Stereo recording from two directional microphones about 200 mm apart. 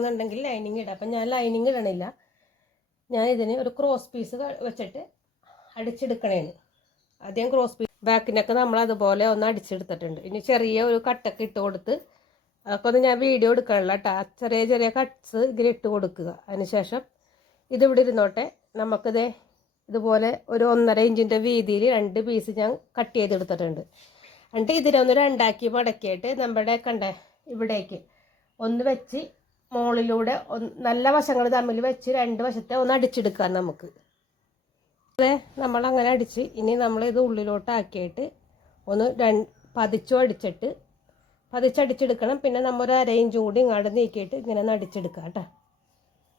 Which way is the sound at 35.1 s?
25° left (ahead or behind).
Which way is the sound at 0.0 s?
35° left (ahead or behind).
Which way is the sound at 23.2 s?
25° left (ahead or behind).